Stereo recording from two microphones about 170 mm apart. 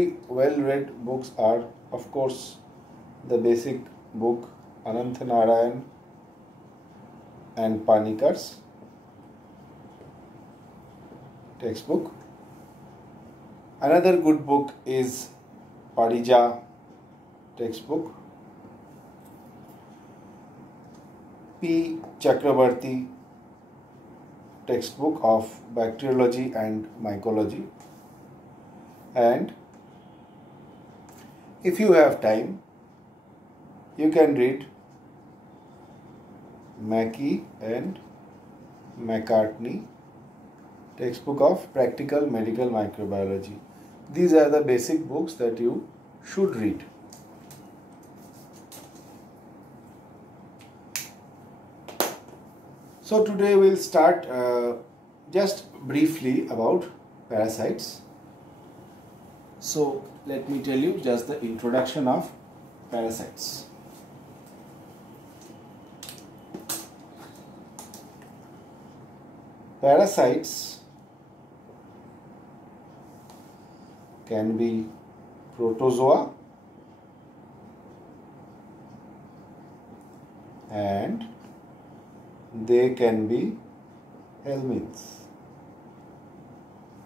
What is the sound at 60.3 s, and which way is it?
Speech, 25° right (ahead or behind).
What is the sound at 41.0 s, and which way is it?
Speech, centre (ahead or behind).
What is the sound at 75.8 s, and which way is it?
Speech, 5° left (ahead or behind).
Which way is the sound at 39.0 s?
Centre (ahead or behind).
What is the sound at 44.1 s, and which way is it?
Speech, 5° left (ahead or behind).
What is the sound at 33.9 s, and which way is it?
Speech, 5° left (ahead or behind).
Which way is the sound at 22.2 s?
5° left (ahead or behind).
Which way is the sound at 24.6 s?
5° left (ahead or behind).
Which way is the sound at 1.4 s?
5° left (ahead or behind).